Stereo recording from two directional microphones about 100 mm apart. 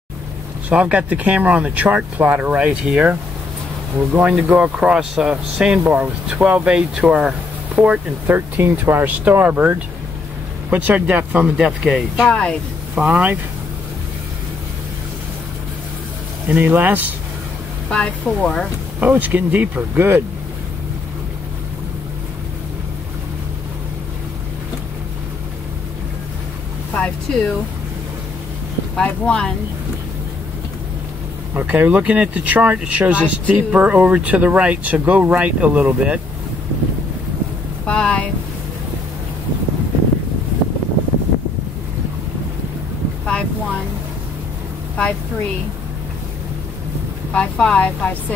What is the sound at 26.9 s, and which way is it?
Speech, 10° left (ahead or behind).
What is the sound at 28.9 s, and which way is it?
Speech, 10° left (ahead or behind).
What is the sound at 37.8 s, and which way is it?
Speech, 10° left (ahead or behind).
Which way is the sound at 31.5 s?
15° right (ahead or behind).